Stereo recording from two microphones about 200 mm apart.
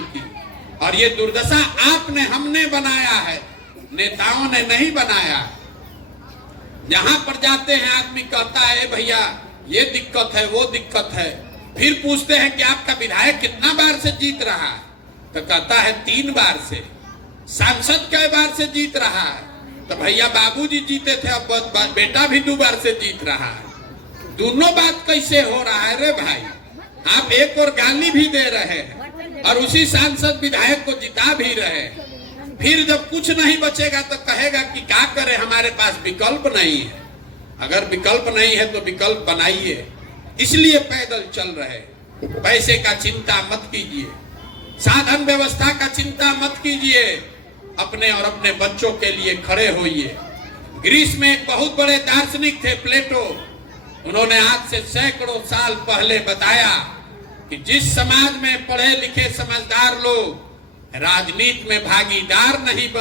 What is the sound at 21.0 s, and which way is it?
A man's voice, 65° right (ahead or behind).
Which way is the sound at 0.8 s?
60° right (ahead or behind).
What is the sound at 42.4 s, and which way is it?
A man's voice, 60° right (ahead or behind).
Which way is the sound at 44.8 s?
65° right (ahead or behind).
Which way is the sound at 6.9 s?
65° right (ahead or behind).